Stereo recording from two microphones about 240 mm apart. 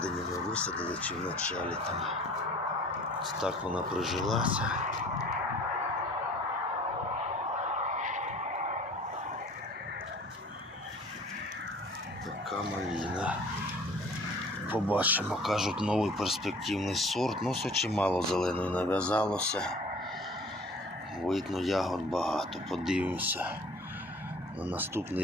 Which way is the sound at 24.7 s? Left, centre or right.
Centre.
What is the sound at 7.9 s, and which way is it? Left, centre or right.
Vehicle, right.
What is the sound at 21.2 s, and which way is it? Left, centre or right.
Speech, centre.